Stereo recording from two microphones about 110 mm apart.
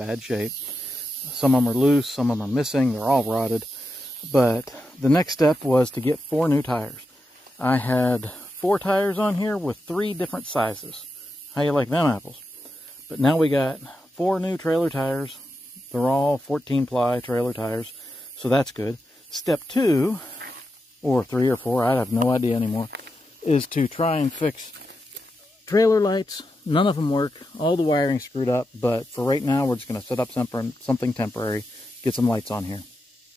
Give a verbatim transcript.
bad shape. Some of them are loose, some of them are missing, they're all rotted. But the next step was to get four new tires. I had four tires on here with three different sizes. How you like them apples? But now we got four new trailer tires. They're all fourteen ply trailer tires, so that's good. Step two, or three or four, I have no idea anymore, is to try and fix trailer lights. None of them work. All the wiring screwed up, but for right now, we're just going to set up something temporary, get some lights on here.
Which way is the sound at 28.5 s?
25° left (ahead or behind).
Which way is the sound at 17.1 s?
25° left (ahead or behind).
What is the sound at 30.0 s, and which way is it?
Speech, 15° left (ahead or behind).